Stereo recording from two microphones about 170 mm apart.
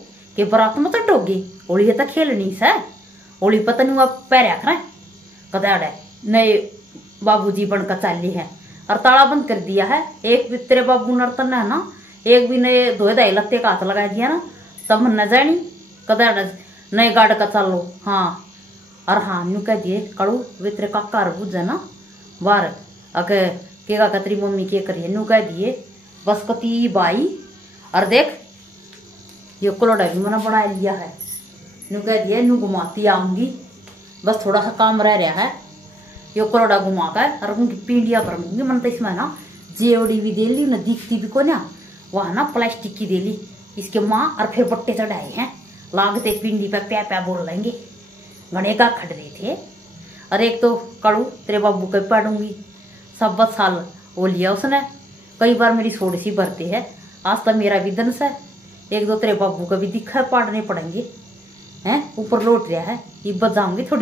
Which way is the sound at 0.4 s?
10° right (ahead or behind).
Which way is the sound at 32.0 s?
15° right (ahead or behind).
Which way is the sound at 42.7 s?
10° right (ahead or behind).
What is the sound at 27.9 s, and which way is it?
Speech, 5° right (ahead or behind).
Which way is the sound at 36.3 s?
10° right (ahead or behind).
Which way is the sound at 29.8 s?
10° right (ahead or behind).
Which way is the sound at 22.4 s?
10° right (ahead or behind).